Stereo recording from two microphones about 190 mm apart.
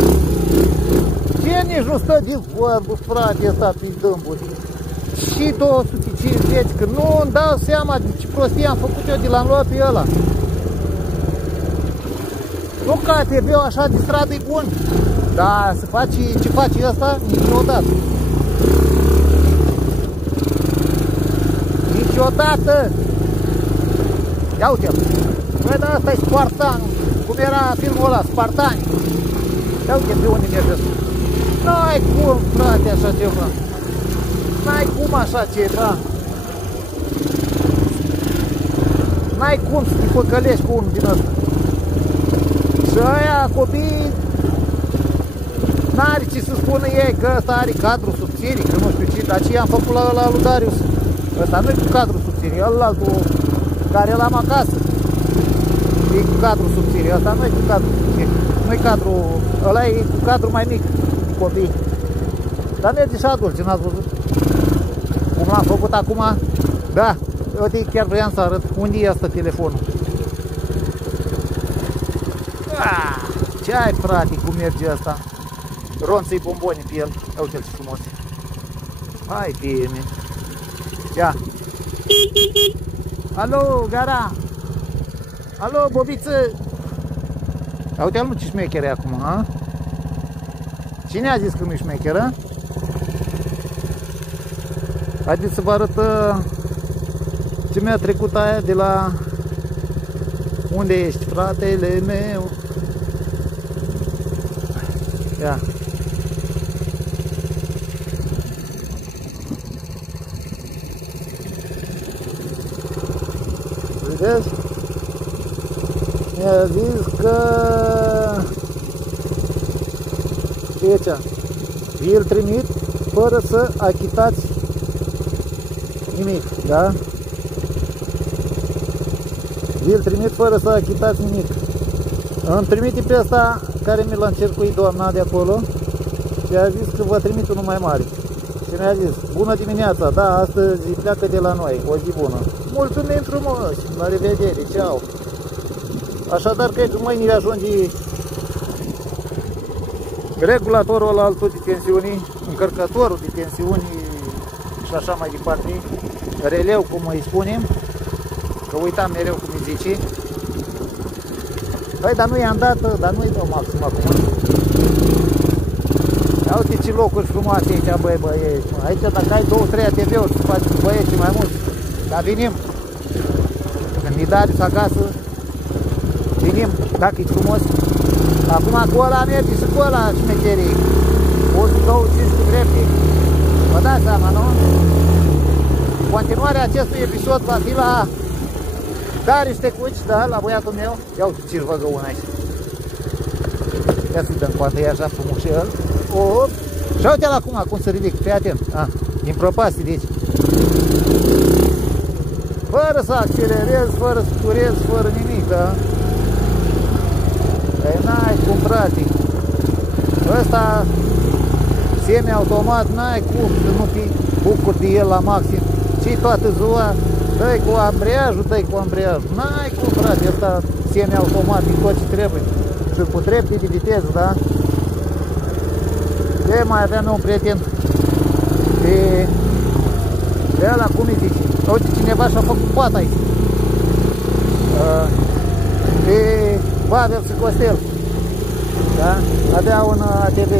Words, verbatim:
Ce nici nu stă de vorbă, frate, ăsta pe dâmburi. Și două sute cincizeci, că nu îmi dau seama de ce prostie am făcut eu de l-am luat pe ăla. Nu că A T V-ul așa de stradă e bun, dar să faci ce face ăsta niciodată. Niciodată! Ia uite-l! Băi, dar ăsta e Spartan, cum era filmul ăla, Spartani. Ia uite pe unde merge. N-ai cum, frate, așa ceva. N-ai cum așa ceva. N-ai cum să te păcălești cu unul din ăsta. Și aia, copiii, n-are ce să spună ei că ăsta are cadru subțire, că nu știu ce, dar ce i-am făcut la ăla lui Darius. Ăsta nu e cu cadru subțire, ălaltul care l-am acasă e cu cadru subțire, ăsta nu e cu cadru subțire, nu e cadru, ăla e cu cadru mai mic, cu copii. Dar merge și adulți, n-ați văzut? Cum l-am făcut acum? Da, uite, chiar vreau să arăt unde e ăsta telefonul. Ah, ce ai, frate, cum merge ăsta? Ronță-i bomboni pe el. Ia uite-l ce frumos. Hai, bine. Ia. Alo, gara. Alo, bobiță. Ia uite-l, mă, ce șmecher e acum, ha? Cine a zis că nu-i șmecheră? Haideți să vă arăt ce mi-a trecut aia de la... Unde ești, fratele meu? Ia. Vedeți? Mi-a zis că... Aici. Vi-l trimit fără să achitați nimic, da? Vi-l trimit fără să achitați nimic. Îmi trimite pe ăsta care mi l-a încercuit doamna de acolo și a zis că vă trimit unul mai mare. Și mi-a zis, bună dimineața, da, astăzi pleacă de la noi, o zi bună. Mulțumim frumos, la revedere, ceau. Așadar, cred că mâine ajunge regulatorul ăla altul de tensiuni, încărcătorul de tensiuni și așa mai departe, releu, cum îi spunem, că uitam mereu cum îi zice. Păi, dar nu i-am dat, dar nu-i dau maxim acum. Ia uite ce locuri frumoase aici, băi, băieți. Aici, dacă ai două trei A T V-uri, să faci băieții mai mulți. Dar vinim. Când îi dați acasă, vinim, dacă e frumos. Acum cu ăla merge și cu ăla șmecherii. o sută douăzeci și cinci cu drepte. Vă dați seama, nu? Continuarea acestui episod va fi la Darius Tecuci, da, la băiatul meu. Ia uite ce-l văgă una aici. Ia să-i dăm coată, e așa frumușel. Op. Și uite-l acum, cum să ridic, fii atent. Ah, din prăpastii de aici. Fără să accelerez, fără să turez, fără nimic, da? Păi n-ai cum, frate. Ăsta, semi-automat, n-ai cum să nu te bucuri de el la maxim. Ce-i toată ziua? Dă-i cu ambreiajul, dă-i cu ambreiajul. N-ai cum, frate, ăsta semi-automat e tot ce trebuie. Și cu trepte de viteză, da? De mai aveam eu un prieten de, de ăla, cum îi zice? Uite, cineva și-a făcut poata aici. De Pavel și Costel. Da? Avea un A T V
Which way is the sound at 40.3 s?
Centre (ahead or behind).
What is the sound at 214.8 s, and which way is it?
Speech, centre (ahead or behind).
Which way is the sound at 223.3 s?
20° left (ahead or behind).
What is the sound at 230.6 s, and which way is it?
Speech, 10° left (ahead or behind).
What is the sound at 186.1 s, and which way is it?
Speech, centre (ahead or behind).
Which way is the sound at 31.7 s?
Centre (ahead or behind).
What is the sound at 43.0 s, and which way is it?
Speech, centre (ahead or behind).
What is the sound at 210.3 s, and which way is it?
Speech, centre (ahead or behind).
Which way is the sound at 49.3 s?
5° right (ahead or behind).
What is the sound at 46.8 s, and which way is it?
Speech, 5° left (ahead or behind).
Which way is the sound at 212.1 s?
Centre (ahead or behind).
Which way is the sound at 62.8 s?
20° left (ahead or behind).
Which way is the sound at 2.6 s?
25° left (ahead or behind).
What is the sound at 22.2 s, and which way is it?
Speech, 10° left (ahead or behind).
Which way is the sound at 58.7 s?
5° left (ahead or behind).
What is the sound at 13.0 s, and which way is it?
Speech, 10° left (ahead or behind).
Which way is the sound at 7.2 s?
Centre (ahead or behind).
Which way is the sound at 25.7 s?
5° right (ahead or behind).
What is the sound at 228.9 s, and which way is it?
Speech, 10° left (ahead or behind).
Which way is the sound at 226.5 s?
10° left (ahead or behind).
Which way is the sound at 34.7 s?
Centre (ahead or behind).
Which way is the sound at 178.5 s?
10° left (ahead or behind).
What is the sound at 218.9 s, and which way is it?
Speech, 5° right (ahead or behind).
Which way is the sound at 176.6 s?
15° left (ahead or behind).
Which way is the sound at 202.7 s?
Centre (ahead or behind).